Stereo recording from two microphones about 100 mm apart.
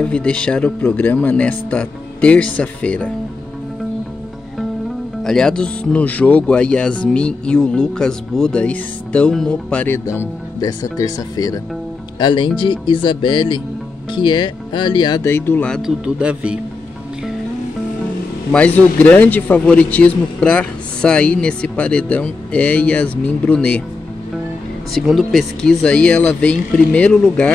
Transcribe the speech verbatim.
Deve deixar o programa nesta terça-feira. Aliados no jogo, a Yasmin e o Lucas Buda estão no paredão dessa terça-feira. Além de Isabelle, que é a aliada aí do lado do Davi. Mas o grande favoritismo para sair nesse paredão é Yasmin Brunet. Segundo pesquisa aí, ela vem em primeiro lugar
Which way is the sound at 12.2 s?
50° left (ahead or behind).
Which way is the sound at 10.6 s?
35° left (ahead or behind).